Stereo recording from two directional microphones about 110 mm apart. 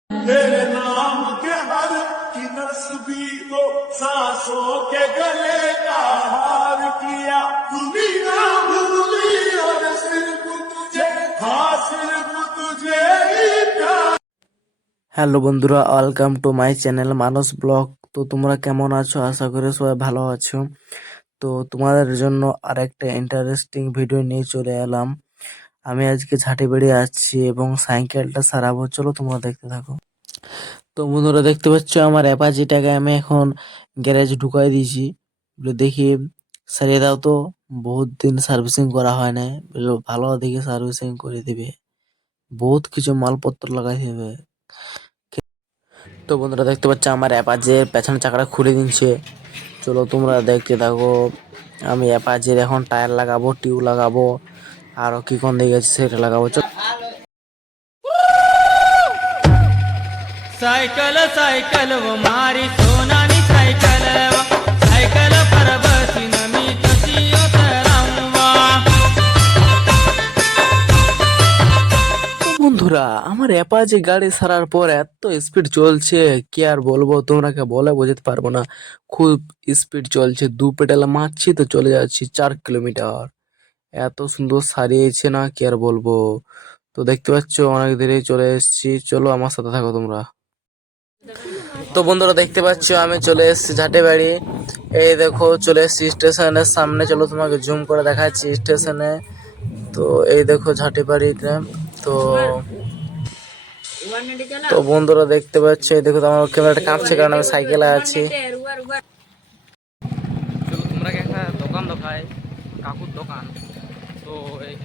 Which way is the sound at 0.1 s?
Centre (ahead or behind).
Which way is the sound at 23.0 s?
25° right (ahead or behind).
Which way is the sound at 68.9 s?
Centre (ahead or behind).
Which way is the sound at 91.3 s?
30° right (ahead or behind).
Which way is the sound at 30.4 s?
35° right (ahead or behind).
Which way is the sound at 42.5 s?
45° right (ahead or behind).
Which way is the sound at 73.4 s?
40° right (ahead or behind).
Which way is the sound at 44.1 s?
70° right (ahead or behind).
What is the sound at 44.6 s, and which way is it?
Gasp, 40° right (ahead or behind).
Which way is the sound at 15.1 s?
30° right (ahead or behind).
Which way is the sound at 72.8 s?
55° right (ahead or behind).